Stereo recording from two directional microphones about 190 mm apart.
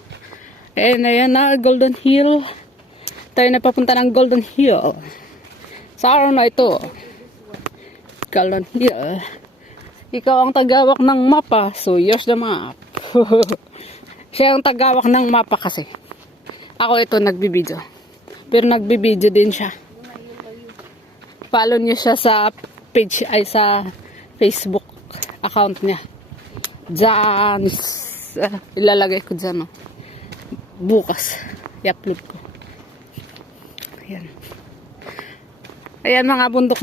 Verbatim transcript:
And ayan na, Golden Hill. Tayo na papunta ng Golden Hill. Sa araw na ito, Golden Hill. Ikaw ang tagawak ng mapa, so here's the map. Siya ang tagawak ng mapa kasi. Ako ito nagbibideo. Pero nagbibideo din siya. Follow niyo siya sa page, ay sa Facebook account niya. Diyan, uh, ilalagay ko dyan, no? Bukas, i-upload ko. Ayan. Ayan mga bundok.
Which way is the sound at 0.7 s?
40° left (ahead or behind).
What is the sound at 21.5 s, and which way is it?
Speech, 20° left (ahead or behind).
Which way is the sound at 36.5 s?
35° left (ahead or behind).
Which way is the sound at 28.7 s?
20° left (ahead or behind).